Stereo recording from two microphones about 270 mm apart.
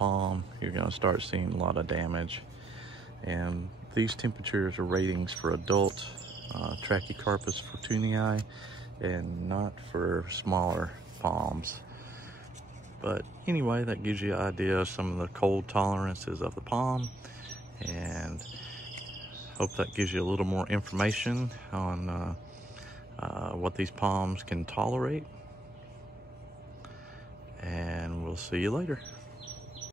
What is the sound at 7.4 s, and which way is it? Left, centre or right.
Speech, centre.